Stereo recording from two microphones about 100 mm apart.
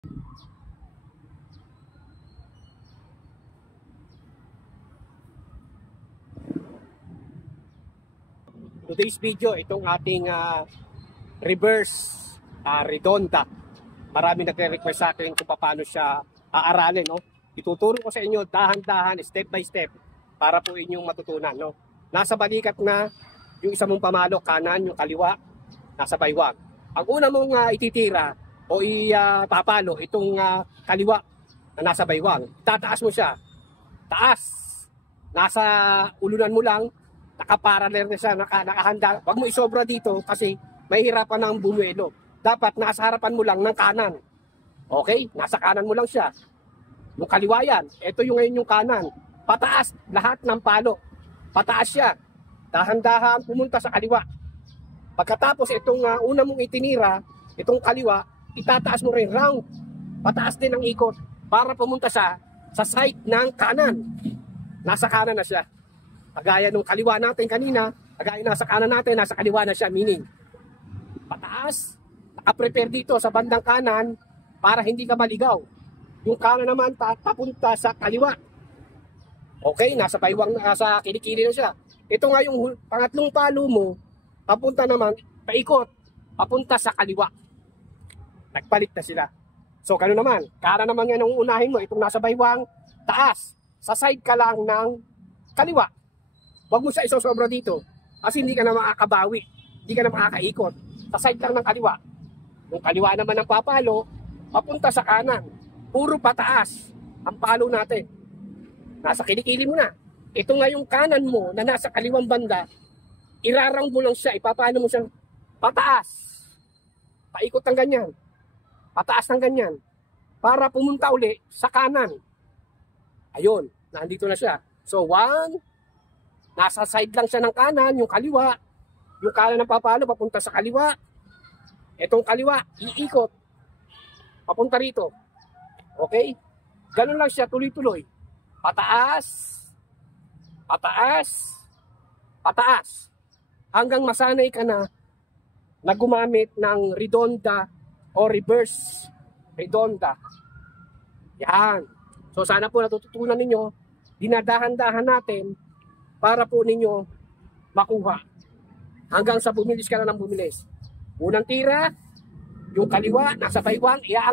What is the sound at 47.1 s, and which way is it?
Speech, 25° left (ahead or behind).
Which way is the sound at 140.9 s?
20° left (ahead or behind).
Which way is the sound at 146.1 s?
25° left (ahead or behind).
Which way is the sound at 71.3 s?
30° left (ahead or behind).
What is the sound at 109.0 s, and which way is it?
Speech, 25° left (ahead or behind).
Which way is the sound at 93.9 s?
30° left (ahead or behind).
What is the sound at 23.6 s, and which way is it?
A man's voice, 30° left (ahead or behind).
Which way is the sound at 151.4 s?
25° left (ahead or behind).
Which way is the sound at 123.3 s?
25° left (ahead or behind).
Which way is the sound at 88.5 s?
30° left (ahead or behind).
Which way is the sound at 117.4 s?
25° left (ahead or behind).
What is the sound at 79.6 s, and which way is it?
Speech, 30° left (ahead or behind).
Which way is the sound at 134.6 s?
20° left (ahead or behind).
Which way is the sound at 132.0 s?
25° left (ahead or behind).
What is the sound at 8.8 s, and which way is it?
Speech, 30° left (ahead or behind).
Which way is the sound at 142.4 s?
20° left (ahead or behind).